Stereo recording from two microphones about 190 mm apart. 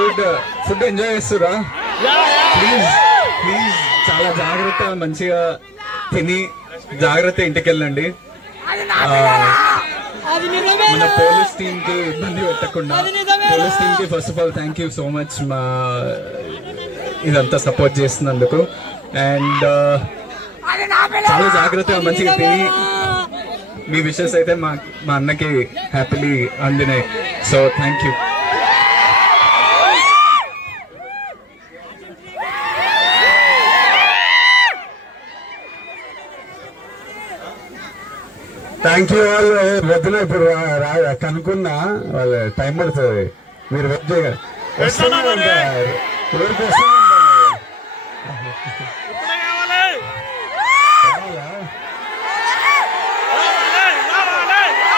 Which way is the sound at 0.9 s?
Centre (ahead or behind).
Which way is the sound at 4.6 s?
15° right (ahead or behind).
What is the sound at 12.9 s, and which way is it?
Speech, 35° right (ahead or behind).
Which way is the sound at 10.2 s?
40° right (ahead or behind).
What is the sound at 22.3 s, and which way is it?
A man's voice, 40° right (ahead or behind).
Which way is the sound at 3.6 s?
20° left (ahead or behind).